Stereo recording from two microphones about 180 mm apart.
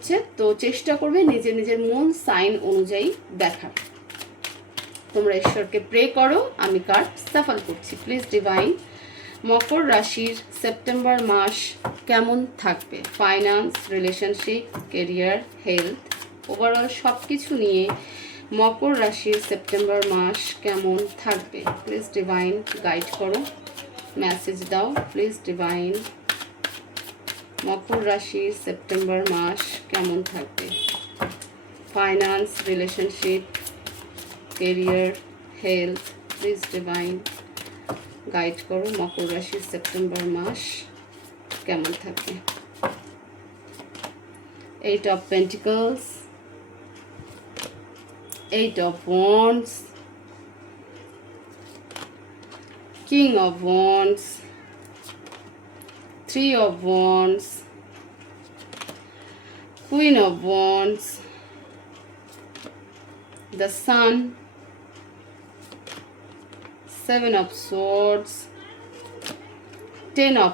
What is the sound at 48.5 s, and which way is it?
Speech, 55° right (ahead or behind).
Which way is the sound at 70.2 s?
60° right (ahead or behind).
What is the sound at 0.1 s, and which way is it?
Speech, 55° right (ahead or behind).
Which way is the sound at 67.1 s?
55° right (ahead or behind).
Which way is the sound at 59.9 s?
55° right (ahead or behind).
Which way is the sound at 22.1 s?
55° right (ahead or behind).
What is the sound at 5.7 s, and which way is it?
A woman's voice, 60° right (ahead or behind).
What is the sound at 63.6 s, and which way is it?
Speech, 60° right (ahead or behind).